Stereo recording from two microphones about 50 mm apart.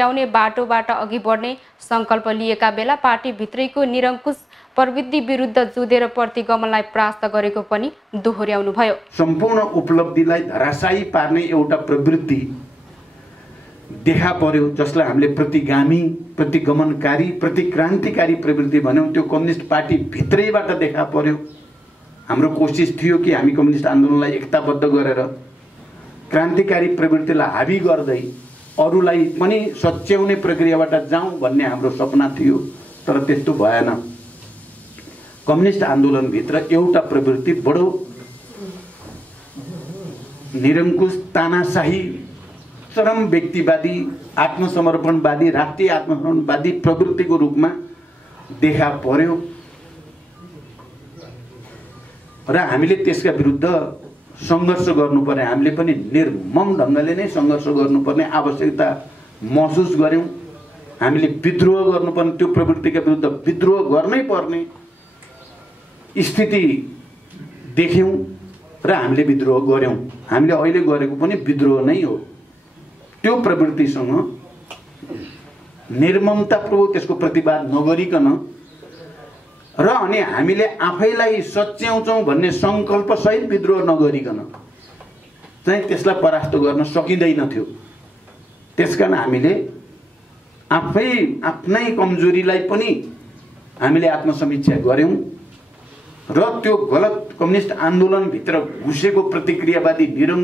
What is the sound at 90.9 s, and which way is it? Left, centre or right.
A man's voice, left.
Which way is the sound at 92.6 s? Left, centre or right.
Left.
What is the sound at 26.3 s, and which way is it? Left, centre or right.
A man's voice, left.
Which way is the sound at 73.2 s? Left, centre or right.
Left.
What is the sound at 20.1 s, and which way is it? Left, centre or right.
A man's voice, left.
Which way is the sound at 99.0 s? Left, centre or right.
Left.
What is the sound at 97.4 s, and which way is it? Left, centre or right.
A man's voice, left.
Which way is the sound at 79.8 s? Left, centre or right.
Left.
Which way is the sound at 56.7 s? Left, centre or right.
Left.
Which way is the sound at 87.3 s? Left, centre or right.
Left.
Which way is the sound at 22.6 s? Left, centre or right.
Left.